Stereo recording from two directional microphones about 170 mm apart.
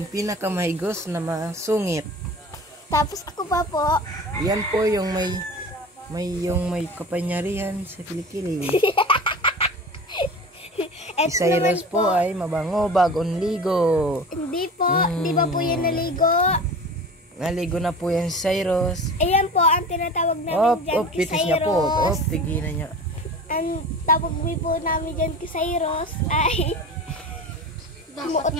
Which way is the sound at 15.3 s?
55° left (ahead or behind).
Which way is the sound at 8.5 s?
30° left (ahead or behind).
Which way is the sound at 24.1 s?
55° left (ahead or behind).